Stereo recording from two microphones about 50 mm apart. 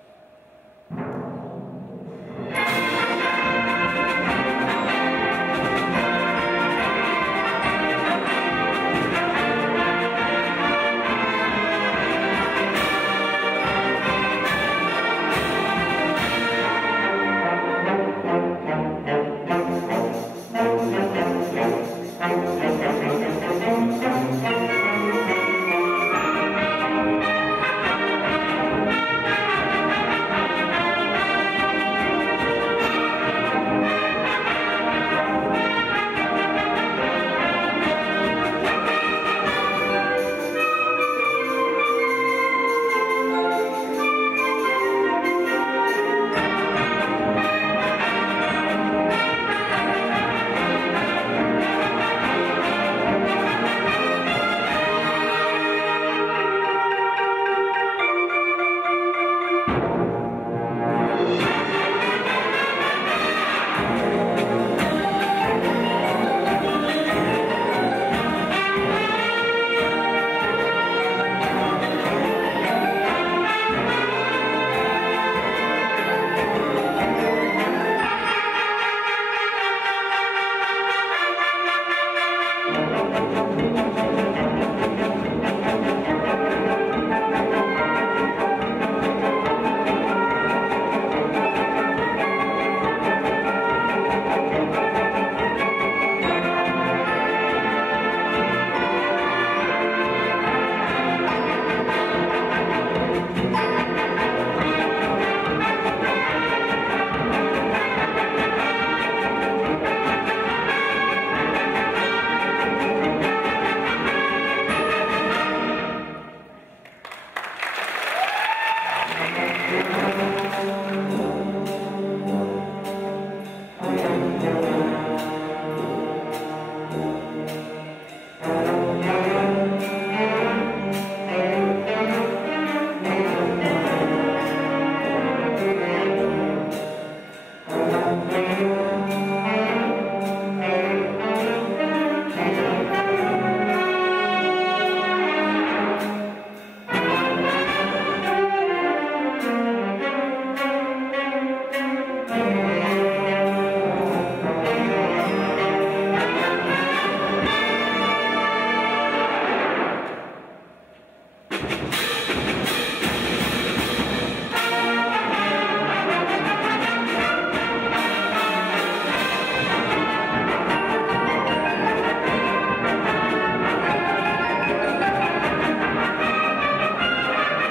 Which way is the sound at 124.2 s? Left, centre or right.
Centre.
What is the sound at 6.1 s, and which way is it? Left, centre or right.
Change ringing, centre.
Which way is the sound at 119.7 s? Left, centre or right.
Left.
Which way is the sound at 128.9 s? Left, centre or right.
Centre.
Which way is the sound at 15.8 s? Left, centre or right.
Centre.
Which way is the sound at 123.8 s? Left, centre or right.
Centre.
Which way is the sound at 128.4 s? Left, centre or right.
Centre.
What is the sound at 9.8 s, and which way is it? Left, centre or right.
Music, centre.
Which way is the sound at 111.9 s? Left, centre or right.
Centre.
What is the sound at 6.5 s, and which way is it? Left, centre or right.
Music, centre.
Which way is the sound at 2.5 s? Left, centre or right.
Centre.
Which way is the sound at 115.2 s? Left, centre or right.
Centre.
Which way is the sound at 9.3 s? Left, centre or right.
Centre.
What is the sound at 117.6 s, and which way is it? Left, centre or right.
Applause, centre.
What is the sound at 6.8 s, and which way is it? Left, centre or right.
Music, centre.